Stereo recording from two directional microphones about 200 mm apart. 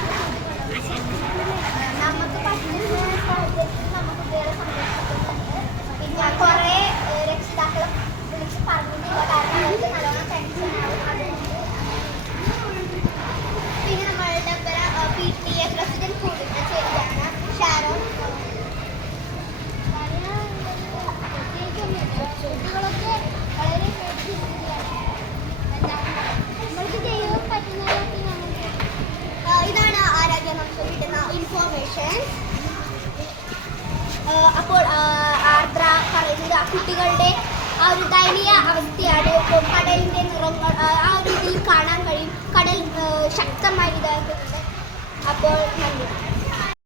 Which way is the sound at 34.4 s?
25° left (ahead or behind).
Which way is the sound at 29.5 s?
15° left (ahead or behind).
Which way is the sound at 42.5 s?
20° left (ahead or behind).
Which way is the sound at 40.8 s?
15° left (ahead or behind).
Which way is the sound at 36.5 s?
15° left (ahead or behind).